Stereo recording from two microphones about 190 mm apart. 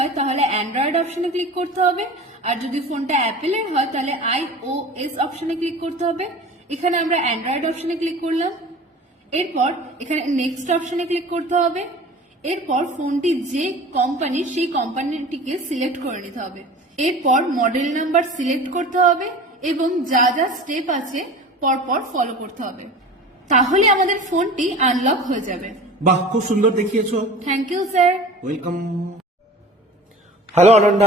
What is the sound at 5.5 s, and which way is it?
A woman's voice, 35° right (ahead or behind).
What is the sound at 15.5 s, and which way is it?
A woman's voice, 40° right (ahead or behind).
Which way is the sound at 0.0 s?
35° right (ahead or behind).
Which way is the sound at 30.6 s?
35° right (ahead or behind).